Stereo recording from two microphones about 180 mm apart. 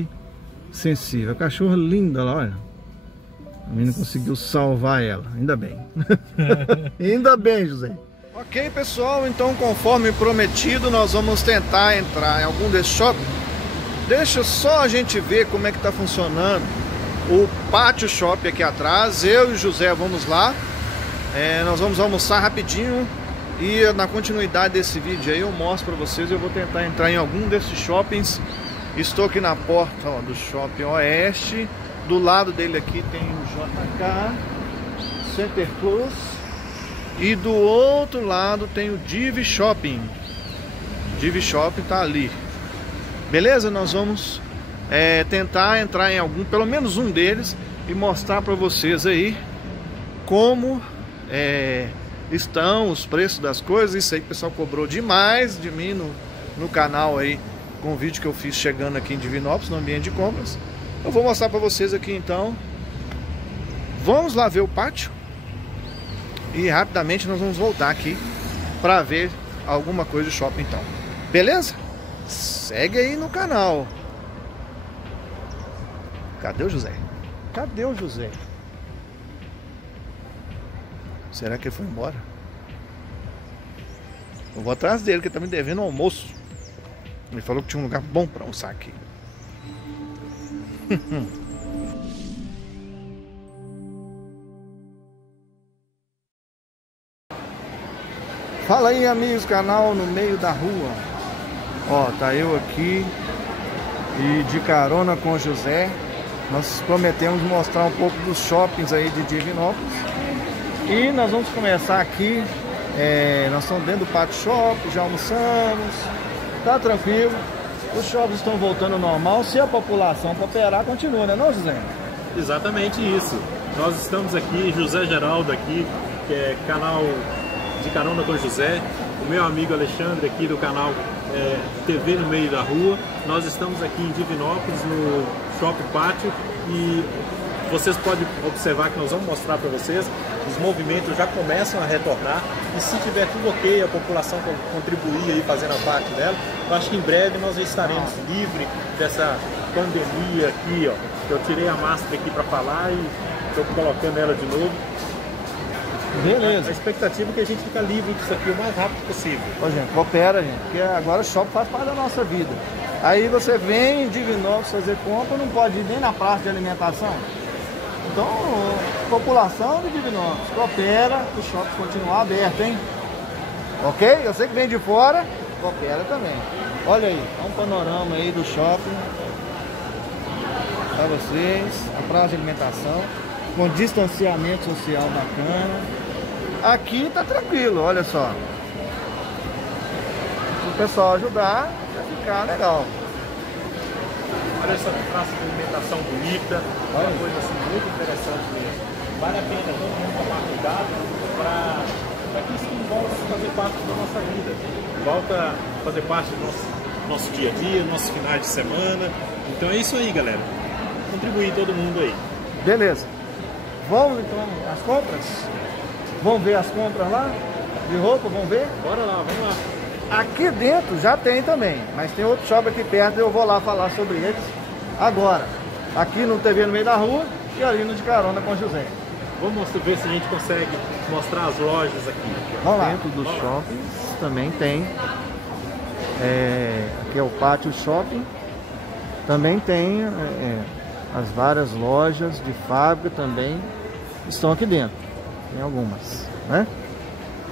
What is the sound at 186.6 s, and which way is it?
Speech, 40° left (ahead or behind).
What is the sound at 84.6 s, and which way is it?
Speech, 5° left (ahead or behind).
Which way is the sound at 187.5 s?
10° left (ahead or behind).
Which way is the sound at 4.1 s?
Centre (ahead or behind).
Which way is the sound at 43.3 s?
5° right (ahead or behind).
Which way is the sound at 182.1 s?
65° left (ahead or behind).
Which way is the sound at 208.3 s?
60° right (ahead or behind).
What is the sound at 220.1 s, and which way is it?
Speech, 10° left (ahead or behind).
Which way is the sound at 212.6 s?
15° left (ahead or behind).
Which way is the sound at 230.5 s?
20° right (ahead or behind).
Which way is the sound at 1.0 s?
Centre (ahead or behind).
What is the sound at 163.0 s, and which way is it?
Speech, 15° left (ahead or behind).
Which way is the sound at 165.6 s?
15° left (ahead or behind).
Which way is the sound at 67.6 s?
5° left (ahead or behind).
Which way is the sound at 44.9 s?
20° right (ahead or behind).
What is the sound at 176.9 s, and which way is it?
A man's voice, 30° left (ahead or behind).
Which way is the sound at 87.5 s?
Centre (ahead or behind).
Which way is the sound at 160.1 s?
15° left (ahead or behind).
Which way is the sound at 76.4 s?
Centre (ahead or behind).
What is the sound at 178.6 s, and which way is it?
A man's voice, 40° left (ahead or behind).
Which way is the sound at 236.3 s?
10° right (ahead or behind).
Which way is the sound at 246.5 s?
15° right (ahead or behind).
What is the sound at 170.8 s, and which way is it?
Speech, 15° left (ahead or behind).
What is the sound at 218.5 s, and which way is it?
Speech, 10° left (ahead or behind).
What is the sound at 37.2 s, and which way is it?
Speech, centre (ahead or behind).